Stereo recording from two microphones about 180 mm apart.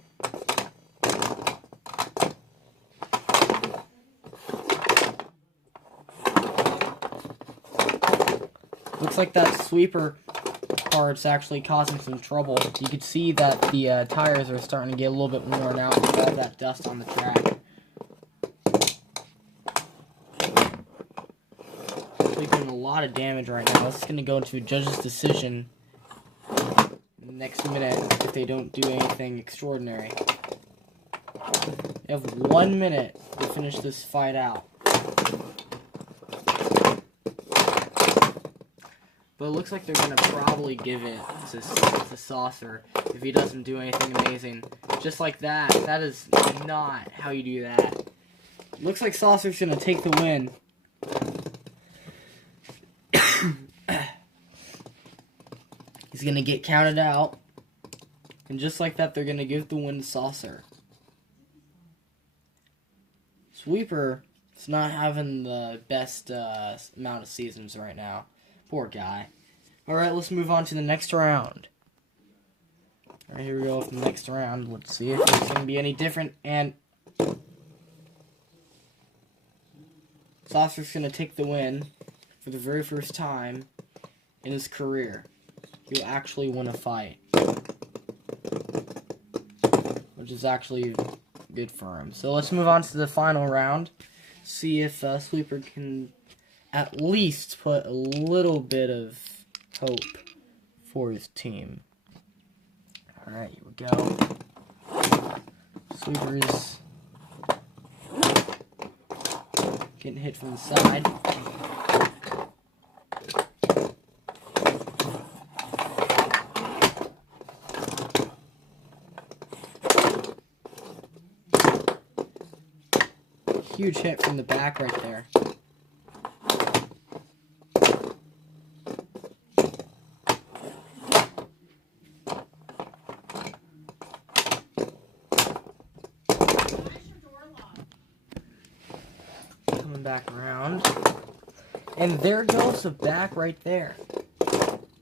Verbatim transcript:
Looks like that sweeper part's actually causing some trouble. You can see that the uh, tires are starting to get a little bit worn out with all that dust on the track. We're doing a lot of damage right now. This is going to go into a judge's decision next minute if they don't do anything extraordinary. They have one minute to finish this fight out. But it looks like they're going to probably give it to, to Saucer if he doesn't do anything amazing. Just like that. That is not how you do that. Looks like Saucer's going to take the win. He's going to get counted out. And just like that, they're going to give the win to Saucer. Sweeper is not having the best uh, amount of seasons right now. Poor guy. Alright, let's move on to the next round. Alright, here we go with the next round. Let's see if it's going to be any different. And Saucer's going to take the win for the very first time in his career. He'll actually win a fight. Which is actually good for him. So let's move on to the final round. See if uh, Sweeper can at least put a little bit of hope for his team. Alright, here we go. Sweeper is getting hit from the side. Huge hit from the back right there. Coming back around. And there goes the back right there.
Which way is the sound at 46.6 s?
25° right (ahead or behind).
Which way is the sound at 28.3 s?
35° right (ahead or behind).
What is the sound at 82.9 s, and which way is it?
Speech, 45° right (ahead or behind).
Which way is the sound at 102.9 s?
25° right (ahead or behind).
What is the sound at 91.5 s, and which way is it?
Speech, 35° right (ahead or behind).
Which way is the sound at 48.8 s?
50° right (ahead or behind).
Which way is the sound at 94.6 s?
40° right (ahead or behind).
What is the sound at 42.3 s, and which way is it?
Speech, 25° right (ahead or behind).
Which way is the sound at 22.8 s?
35° right (ahead or behind).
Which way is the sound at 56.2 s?
45° right (ahead or behind).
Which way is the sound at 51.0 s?
Centre (ahead or behind).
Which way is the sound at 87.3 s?
5° right (ahead or behind).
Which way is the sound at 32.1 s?
35° right (ahead or behind).